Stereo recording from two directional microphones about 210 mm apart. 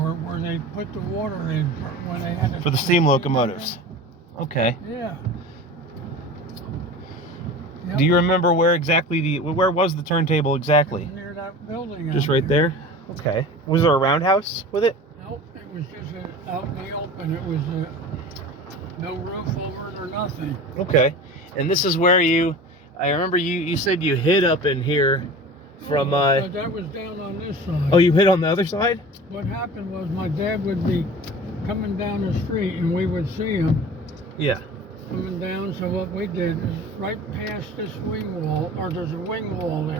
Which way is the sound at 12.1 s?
35° left (ahead or behind).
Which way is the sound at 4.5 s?
45° left (ahead or behind).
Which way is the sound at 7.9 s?
50° left (ahead or behind).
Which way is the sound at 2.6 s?
35° left (ahead or behind).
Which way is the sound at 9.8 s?
40° left (ahead or behind).